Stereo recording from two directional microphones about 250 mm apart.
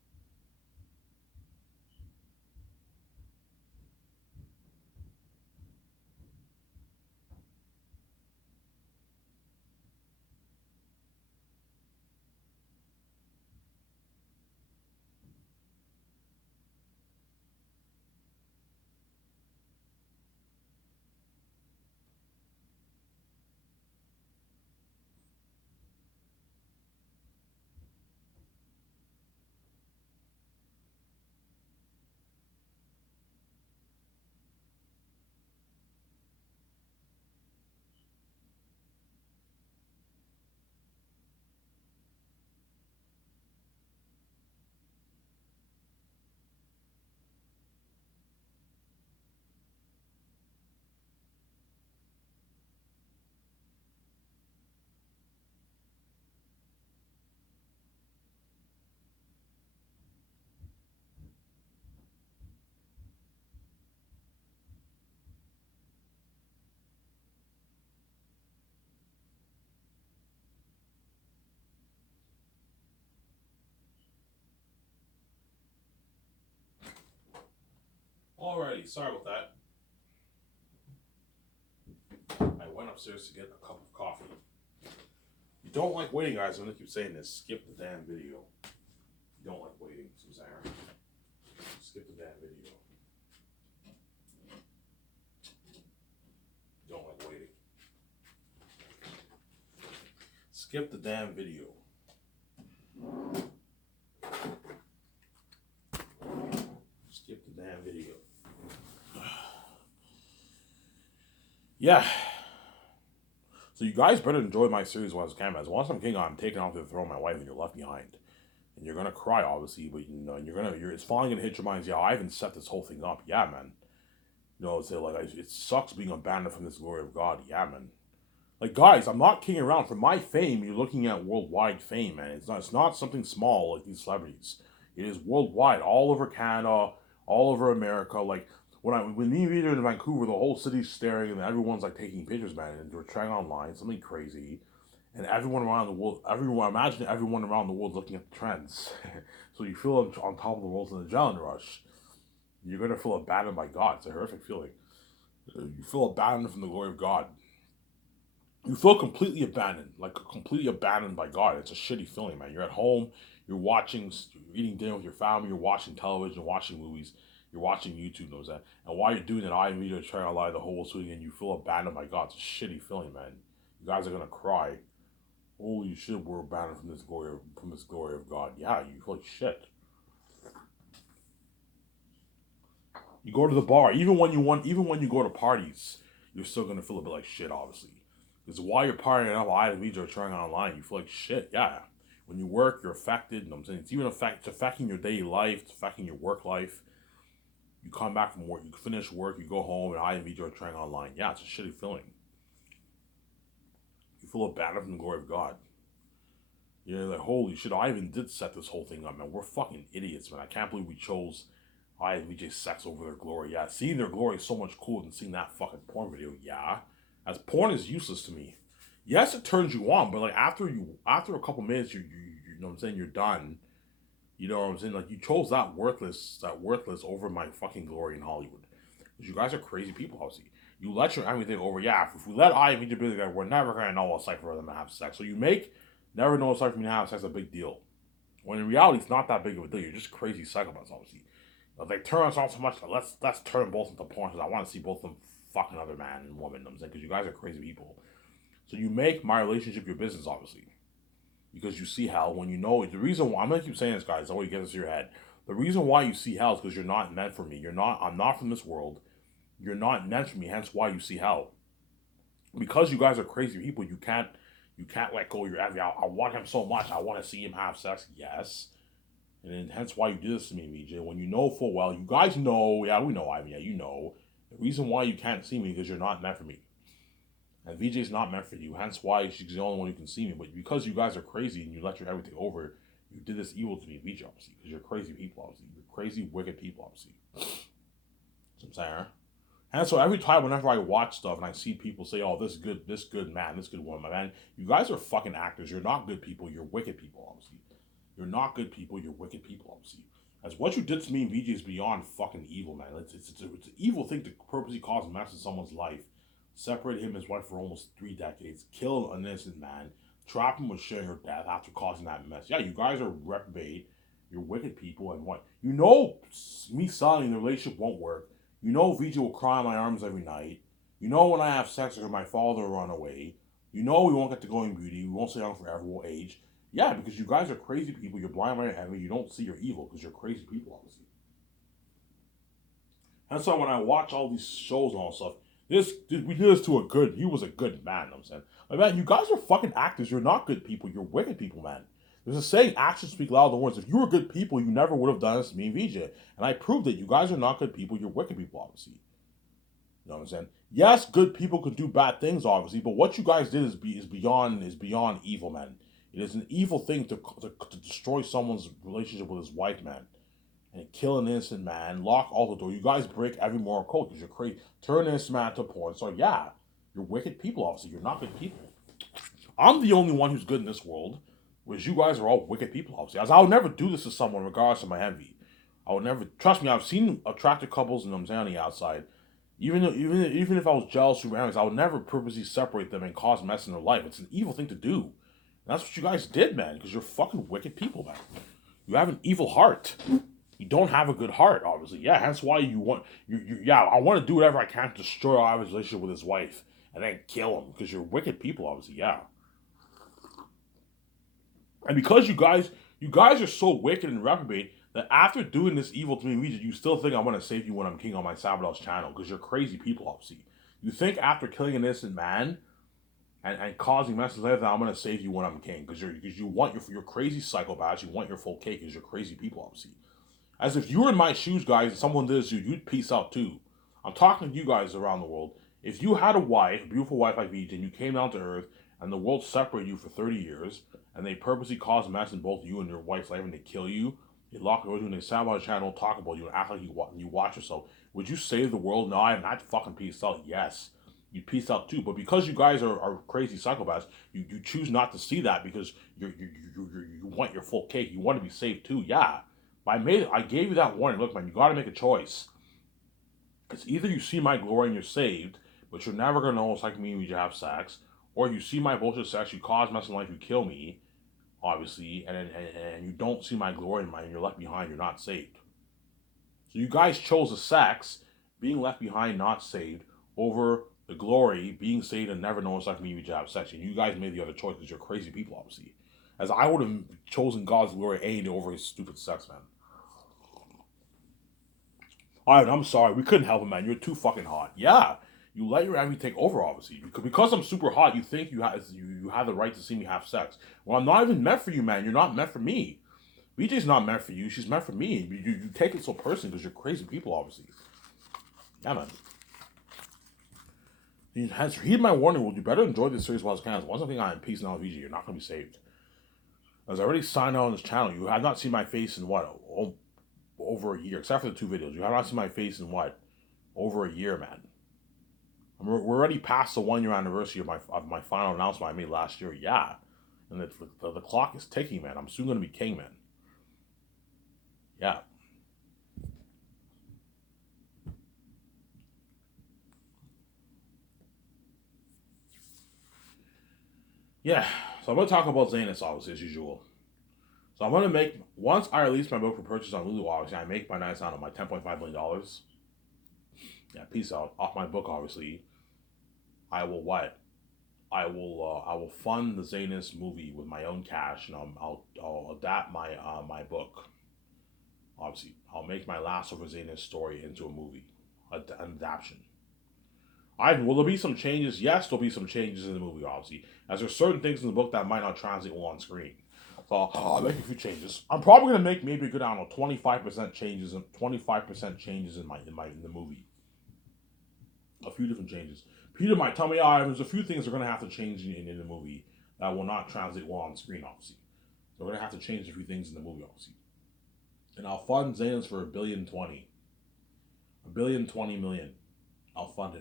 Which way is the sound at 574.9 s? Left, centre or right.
Centre.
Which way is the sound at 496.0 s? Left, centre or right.
Centre.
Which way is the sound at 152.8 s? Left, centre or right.
Centre.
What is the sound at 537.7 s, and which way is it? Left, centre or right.
Speech, centre.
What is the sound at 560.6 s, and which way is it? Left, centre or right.
Speech, centre.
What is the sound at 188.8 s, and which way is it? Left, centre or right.
Speech, centre.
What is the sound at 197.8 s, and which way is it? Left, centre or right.
Speech, left.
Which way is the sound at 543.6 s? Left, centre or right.
Centre.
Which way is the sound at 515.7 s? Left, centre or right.
Centre.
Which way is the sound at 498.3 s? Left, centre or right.
Left.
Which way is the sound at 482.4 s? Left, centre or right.
Left.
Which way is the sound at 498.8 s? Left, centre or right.
Left.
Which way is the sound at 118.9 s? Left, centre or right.
Left.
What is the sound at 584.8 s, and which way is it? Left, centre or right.
Speech, centre.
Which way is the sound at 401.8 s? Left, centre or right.
Left.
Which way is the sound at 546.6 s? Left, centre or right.
Centre.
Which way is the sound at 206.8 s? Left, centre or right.
Centre.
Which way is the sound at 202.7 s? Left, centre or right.
Centre.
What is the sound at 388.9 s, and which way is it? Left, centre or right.
Speech, left.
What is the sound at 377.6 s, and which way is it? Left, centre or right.
Speech, centre.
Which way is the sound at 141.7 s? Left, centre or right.
Centre.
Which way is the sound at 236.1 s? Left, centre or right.
Centre.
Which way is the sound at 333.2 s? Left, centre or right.
Left.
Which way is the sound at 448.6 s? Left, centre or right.
Centre.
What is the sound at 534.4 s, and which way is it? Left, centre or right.
Speech, centre.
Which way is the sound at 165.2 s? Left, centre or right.
Left.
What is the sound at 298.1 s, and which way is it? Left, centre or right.
Speech, left.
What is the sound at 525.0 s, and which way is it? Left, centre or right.
Speech, centre.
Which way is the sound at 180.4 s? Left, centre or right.
Left.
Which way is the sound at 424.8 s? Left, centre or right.
Left.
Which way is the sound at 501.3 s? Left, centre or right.
Centre.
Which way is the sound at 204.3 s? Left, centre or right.
Left.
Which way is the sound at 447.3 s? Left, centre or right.
Left.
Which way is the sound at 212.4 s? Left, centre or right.
Centre.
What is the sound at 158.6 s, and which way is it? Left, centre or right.
Speech, left.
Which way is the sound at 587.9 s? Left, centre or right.
Centre.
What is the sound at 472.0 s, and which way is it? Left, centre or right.
Speech, left.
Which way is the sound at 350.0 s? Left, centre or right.
Centre.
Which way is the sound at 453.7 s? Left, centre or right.
Centre.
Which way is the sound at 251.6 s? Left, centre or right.
Centre.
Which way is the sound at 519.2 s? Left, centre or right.
Centre.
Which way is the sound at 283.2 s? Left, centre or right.
Centre.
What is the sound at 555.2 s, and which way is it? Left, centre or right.
Speech, centre.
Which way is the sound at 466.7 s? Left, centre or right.
Centre.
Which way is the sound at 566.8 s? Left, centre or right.
Centre.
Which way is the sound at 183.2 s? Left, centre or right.
Left.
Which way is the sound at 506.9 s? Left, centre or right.
Centre.